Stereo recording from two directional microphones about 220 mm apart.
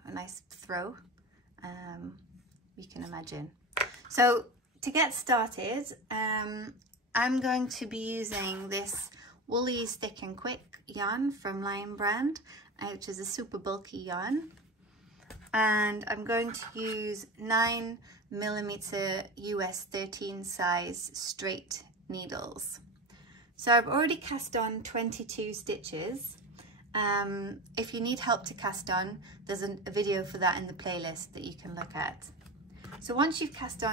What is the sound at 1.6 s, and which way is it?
A woman's voice, 15° right (ahead or behind).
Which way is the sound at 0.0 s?
15° right (ahead or behind).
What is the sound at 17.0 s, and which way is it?
A woman's voice, 15° right (ahead or behind).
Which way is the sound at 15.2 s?
5° right (ahead or behind).